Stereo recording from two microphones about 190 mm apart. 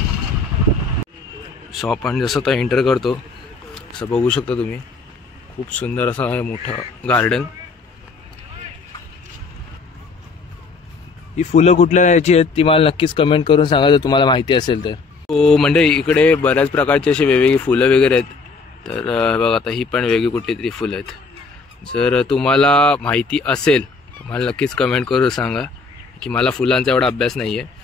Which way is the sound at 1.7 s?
Centre (ahead or behind).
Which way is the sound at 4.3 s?
5° left (ahead or behind).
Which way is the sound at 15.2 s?
5° left (ahead or behind).